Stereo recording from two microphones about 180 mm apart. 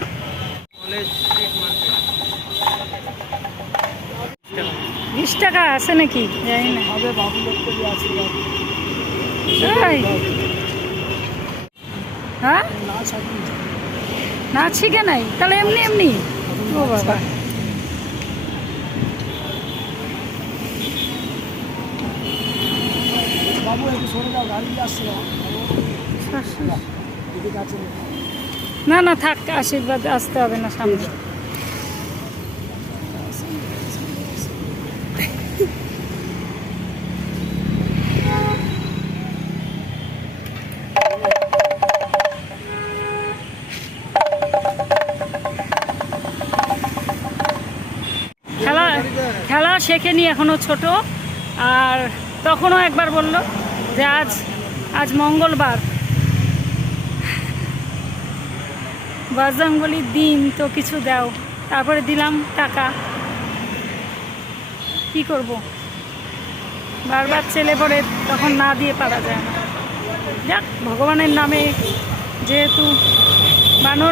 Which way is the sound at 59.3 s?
5° right (ahead or behind).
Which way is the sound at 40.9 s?
30° right (ahead or behind).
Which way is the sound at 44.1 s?
15° right (ahead or behind).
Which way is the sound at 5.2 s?
10° right (ahead or behind).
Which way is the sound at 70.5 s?
10° right (ahead or behind).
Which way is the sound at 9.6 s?
5° right (ahead or behind).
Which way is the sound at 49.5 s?
5° right (ahead or behind).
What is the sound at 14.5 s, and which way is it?
Speech, 10° right (ahead or behind).